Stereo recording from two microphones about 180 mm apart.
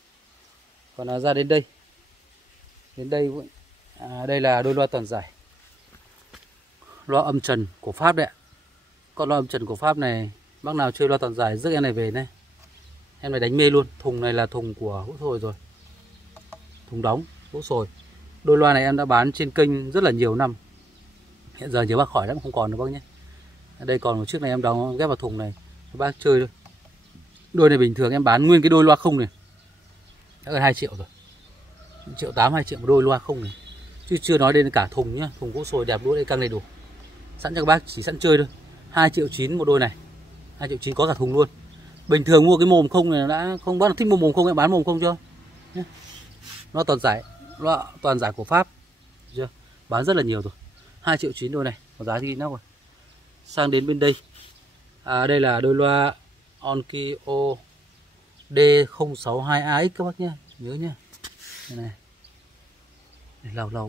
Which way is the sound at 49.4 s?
25° right (ahead or behind).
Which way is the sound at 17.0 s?
20° right (ahead or behind).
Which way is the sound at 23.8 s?
20° right (ahead or behind).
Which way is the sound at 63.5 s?
10° right (ahead or behind).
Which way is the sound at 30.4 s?
15° right (ahead or behind).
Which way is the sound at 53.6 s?
30° right (ahead or behind).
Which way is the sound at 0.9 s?
20° right (ahead or behind).